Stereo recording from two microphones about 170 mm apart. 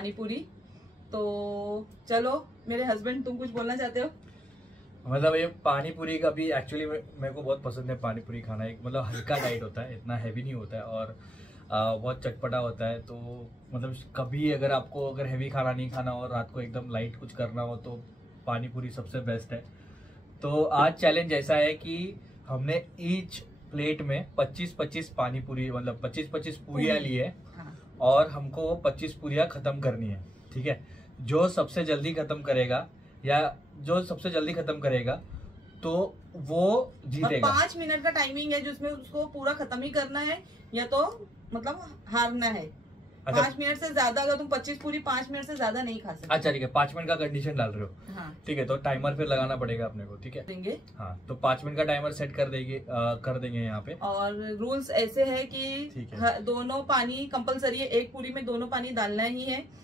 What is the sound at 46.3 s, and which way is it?
A man's voice, 5° left (ahead or behind).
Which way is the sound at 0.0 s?
20° right (ahead or behind).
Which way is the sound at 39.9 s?
25° right (ahead or behind).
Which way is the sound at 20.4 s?
5° left (ahead or behind).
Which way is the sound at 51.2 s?
5° left (ahead or behind).